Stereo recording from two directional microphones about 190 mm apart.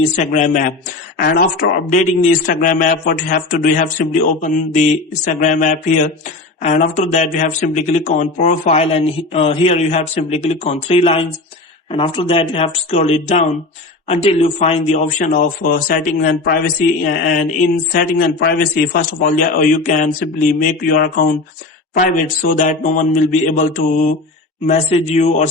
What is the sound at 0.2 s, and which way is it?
A man's voice, 40° left (ahead or behind).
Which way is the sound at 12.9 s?
35° left (ahead or behind).